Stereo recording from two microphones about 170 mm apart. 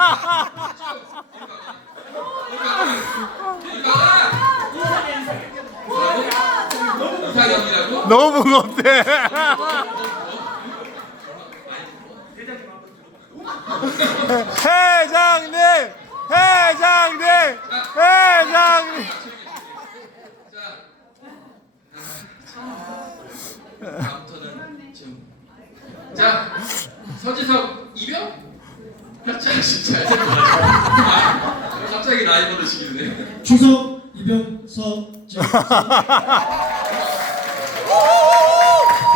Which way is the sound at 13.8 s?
25° left (ahead or behind).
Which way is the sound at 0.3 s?
15° left (ahead or behind).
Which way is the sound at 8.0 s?
5° left (ahead or behind).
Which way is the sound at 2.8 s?
10° left (ahead or behind).